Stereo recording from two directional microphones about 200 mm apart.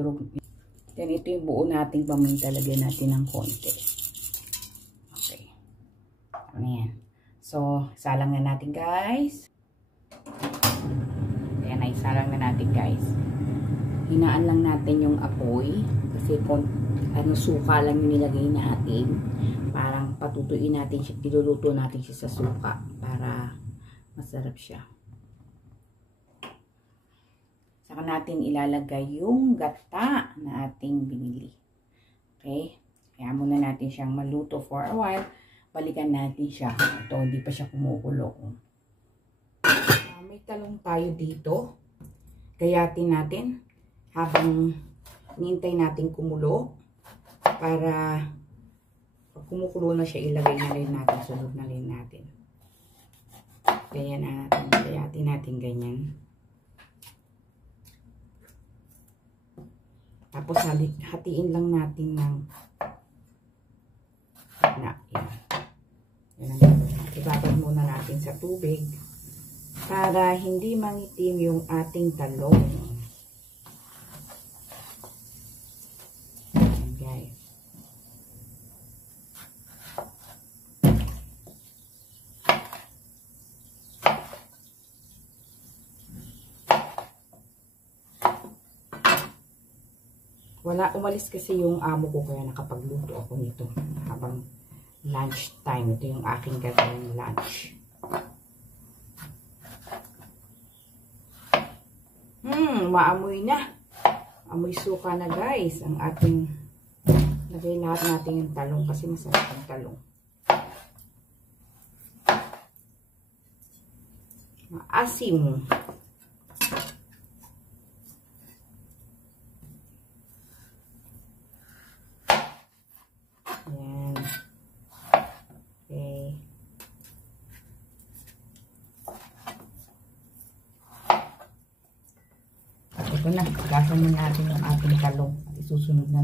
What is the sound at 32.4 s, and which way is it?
Speech, centre (ahead or behind).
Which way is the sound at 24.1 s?
30° left (ahead or behind).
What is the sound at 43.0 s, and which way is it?
A woman's voice, 10° right (ahead or behind).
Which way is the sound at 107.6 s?
10° right (ahead or behind).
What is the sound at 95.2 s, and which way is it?
Speech, 5° right (ahead or behind).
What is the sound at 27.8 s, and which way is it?
Speech, 5° left (ahead or behind).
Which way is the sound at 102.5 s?
10° right (ahead or behind).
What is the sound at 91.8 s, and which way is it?
Speech, centre (ahead or behind).